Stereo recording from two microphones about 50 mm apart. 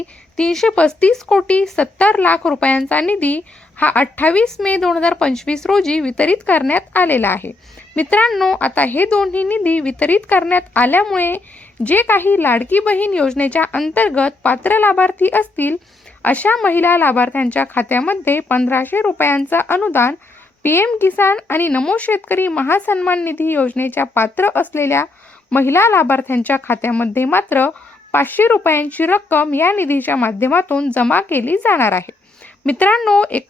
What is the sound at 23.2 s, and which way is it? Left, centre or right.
Speech, left.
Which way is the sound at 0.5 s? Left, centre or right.
Centre.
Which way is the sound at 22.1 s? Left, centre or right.
Left.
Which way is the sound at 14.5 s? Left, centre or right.
Left.